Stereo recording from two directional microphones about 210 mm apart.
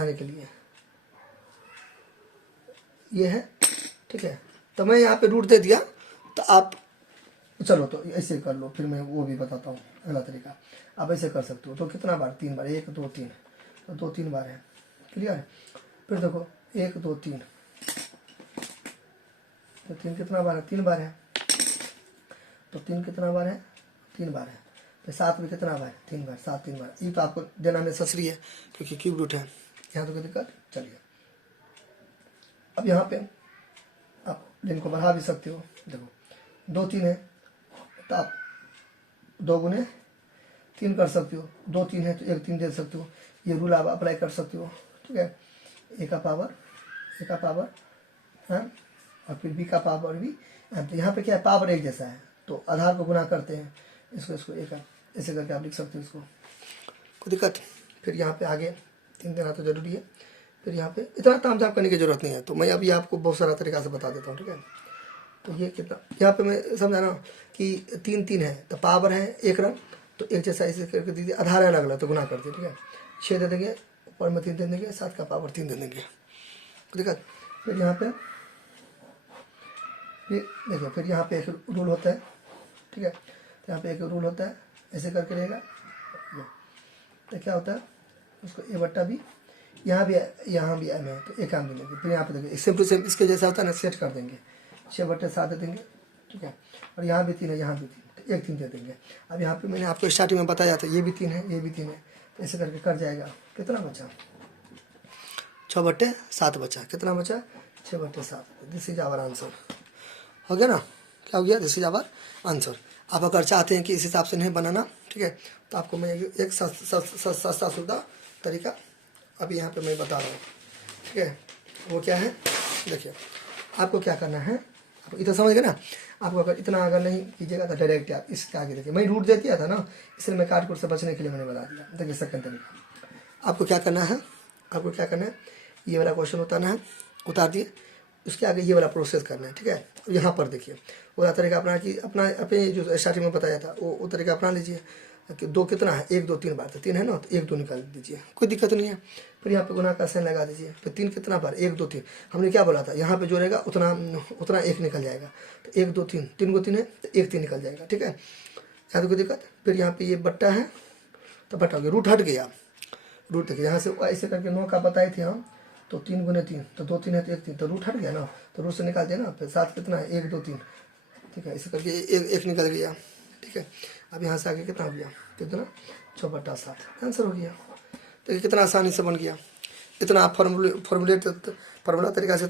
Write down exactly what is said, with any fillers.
के लिए ये है, ठीक है। तो मैं यहाँ पे रूट दे दिया, तो आप चलो तो ऐसे कर लो, फिर मैं वो भी बताता हूँ अगला तरीका। आप ऐसे कर सकते हो। तो कितना बार? तीन बार, एक दो तीन, तो दो तीन बार है, क्लियर है। फिर देखो एक दो तीन, तो तीन कितना बार है? तीन बार है। तो तीन कितना बार है? तीन बार है। तो सात में कितना बार है? तीन बार। सात तीन बार। ये तो आपको देना नेसेसरी है क्योंकि क्यूब रूट है, यहाँ तो कोई दिक्कत। चलिए अब यहाँ पे आप लिन को बढ़ा भी सकते हो। देखो दो तीन है तो आप दो गुने तीन कर सकते हो, दो तीन है तो एक तीन दे सकते हो। ये रूल आप अप्लाई कर सकते हो, ठीक है। ए का पावर ए का पावर हाँ, और फिर बी का पावर भी। तो यहाँ पे क्या है? पावर एक जैसा है, तो आधार को गुना करते हैं, इसको इसको एक ऐसे करके आप लिख सकते हो, इसको कोई दिक्कत। फिर यहाँ पे आगे तीन देना तो जरूरी है। फिर यहाँ पे इतना तामझाम करने की जरूरत नहीं है, तो मैं अभी आपको बहुत सारा तरीका से बता देता हूँ, ठीक है। तो ये कितना यहाँ पे मैं समझाना कि तीन तीन है तो पावर है एक रंग, तो एक जैसा ऐसे करके दीजिए, आधार है अलग अलग तो गुना कर दिए, ठीक है। छः दे देंगे, ऊपर में तीन दे देंगे, सात का पावर तीन दे देंगे, दिक्कत। फिर यहाँ पे फिर देखो, फिर यहाँ पे एक रूल होता है, ठीक है। तो यहाँ पे एक रूल होता है, ऐसे करके रहेगा तो क्या होता है? उसको ए बट्टा बी, यहाँ भी यहाँ भी एम है तो एक काम दे देंगे। फिर यहाँ पे देखिए सिंपल सिंपल इसके जैसा होता है ना, सेट कर देंगे, छः बट्टे सात दे देंगे, ठीक है। और यहाँ भी तीन है, यहाँ भी तीन, तो एक तीन दे देंगे। अब यहाँ पे मैंने आपको स्टार्टिंग में बताया था, ये भी तीन है, ये भी तीन है, तो ऐसे करके कर जाएगा। कितना बचा? छः बट्टे सात बचा। कितना बचा? छः बट्टे सात। This is our answer. हो गया ना? क्या हो गया? This is our answer. आप अगर चाहते हैं कि इस हिसाब से नहीं बनाना, ठीक है, तो आपको मैं एक सस्ता सुविधा तरीका अभी यहाँ पे मैं बता रहा हूँ, ठीक है। वो क्या है? देखिए आपको क्या करना है, आप इतना समझ गए ना। आपको अगर इतना अगर नहीं कीजिएगा तो डायरेक्ट आप इसके आगे देखिए, मैं रूट दे दिया था ना, इसलिए मैं काट कूट से बचने के लिए मैंने बता दिया। देखिए सेकंड तरीका, आपको क्या करना है, आपको क्या करना है, ये वाला क्वेश्चन उतारना है, उतार दिए, उसके आगे ये वाला प्रोसेस करना है, ठीक है। यहाँ पर देखिए वो तरीका अपना कि अपना अपने जो स्टार्टिंग में बताया था वो वो तरीका अपना लीजिए कि दो कितना है? एक दो तीन बार, तो तीन है ना, तो एक दो निकाल दीजिए, कोई दिक्कत नहीं है। फिर यहाँ पे गुना का साइन लगा दीजिए। फिर तीन कितना बार? एक दो तीन। हमने क्या बोला था? यहाँ पे जो रहेगा उतना उतना एक निकल जाएगा, तो एक दो तीन, तीन को तीन है तो एक तीन निकल जाएगा, ठीक है। यहाँ तो कोई दिक्कत। फिर यहाँ पे ये बट्टा है तो बट्टा हो गया, रूट हट गया। रूट देखिए यहाँ से ऐसे करके नौ का बताए थे हम, तो तीन गुने तीन, तो दो तीन है तो एक तीन, तो रूट हट गया ना, तो रूट से निकाल दिया ना। फिर सात कितना है? एक दो तीन, ठीक है, ऐसे करके एक एक निकल गया, ठीक है। अब यहाँ से आगे कितना हो गया? कितना? छः बट्टा सात, आंसर हो गया। देखिए कितना आसानी से बन गया। इतना आप फॉर्मूले फॉर्मूलेट फॉर्मूला तरीका से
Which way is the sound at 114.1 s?
35° right (ahead or behind).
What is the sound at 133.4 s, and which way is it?
Speech, 30° right (ahead or behind).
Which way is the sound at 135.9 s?
40° right (ahead or behind).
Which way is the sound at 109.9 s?
35° right (ahead or behind).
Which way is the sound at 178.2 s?
40° right (ahead or behind).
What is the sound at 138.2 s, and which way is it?
Speech, 40° right (ahead or behind).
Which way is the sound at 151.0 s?
45° right (ahead or behind).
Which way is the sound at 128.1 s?
45° right (ahead or behind).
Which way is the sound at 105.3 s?
30° right (ahead or behind).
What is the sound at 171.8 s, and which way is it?
A man's voice, 40° right (ahead or behind).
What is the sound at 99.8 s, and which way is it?
Speech, 35° right (ahead or behind).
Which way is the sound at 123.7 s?
45° right (ahead or behind).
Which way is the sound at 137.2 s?
30° right (ahead or behind).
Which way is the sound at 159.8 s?
40° right (ahead or behind).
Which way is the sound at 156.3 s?
45° right (ahead or behind).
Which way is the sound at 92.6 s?
40° right (ahead or behind).